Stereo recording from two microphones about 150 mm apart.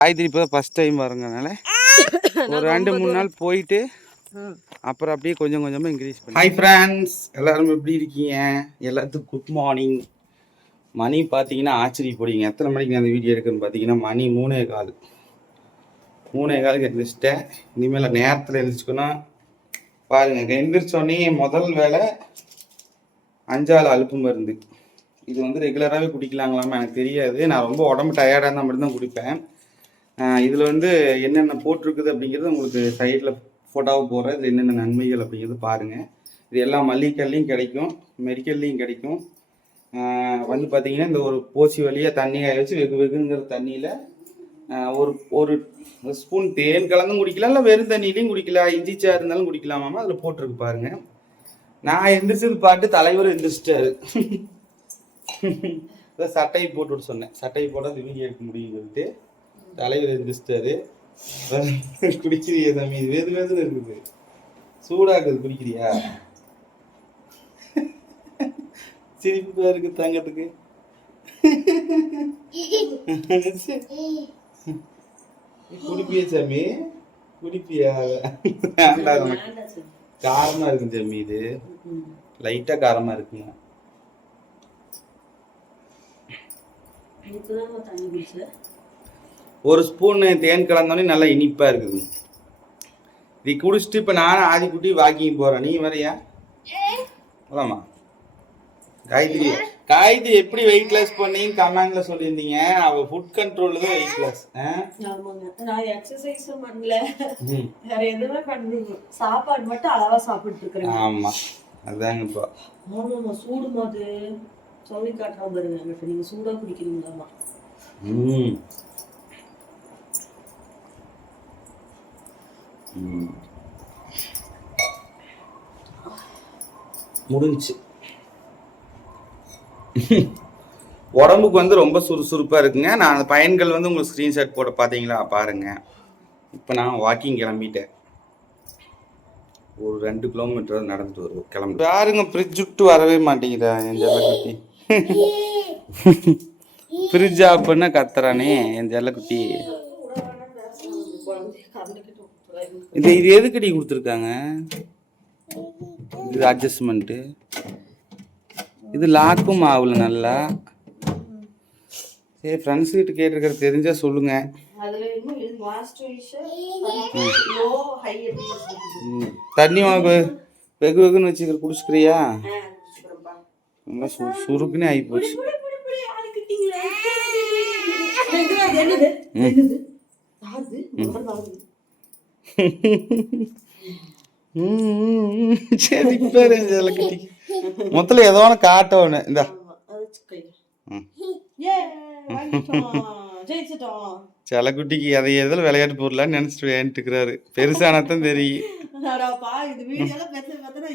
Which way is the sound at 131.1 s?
15° right (ahead or behind).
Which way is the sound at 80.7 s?
20° right (ahead or behind).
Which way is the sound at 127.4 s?
30° right (ahead or behind).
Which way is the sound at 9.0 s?
20° left (ahead or behind).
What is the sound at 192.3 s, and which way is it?
A man's voice, 10° right (ahead or behind).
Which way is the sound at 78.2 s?
30° right (ahead or behind).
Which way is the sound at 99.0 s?
20° right (ahead or behind).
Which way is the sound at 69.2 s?
40° right (ahead or behind).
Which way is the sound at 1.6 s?
10° right (ahead or behind).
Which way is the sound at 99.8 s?
35° right (ahead or behind).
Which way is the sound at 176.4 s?
5° right (ahead or behind).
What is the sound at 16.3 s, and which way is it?
Speech, 10° right (ahead or behind).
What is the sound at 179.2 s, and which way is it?
Speech, 10° right (ahead or behind).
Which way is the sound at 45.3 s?
15° right (ahead or behind).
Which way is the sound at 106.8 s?
55° left (ahead or behind).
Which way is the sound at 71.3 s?
35° right (ahead or behind).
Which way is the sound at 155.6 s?
25° left (ahead or behind).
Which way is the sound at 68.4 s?
15° right (ahead or behind).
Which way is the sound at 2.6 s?
10° left (ahead or behind).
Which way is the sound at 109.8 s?
25° left (ahead or behind).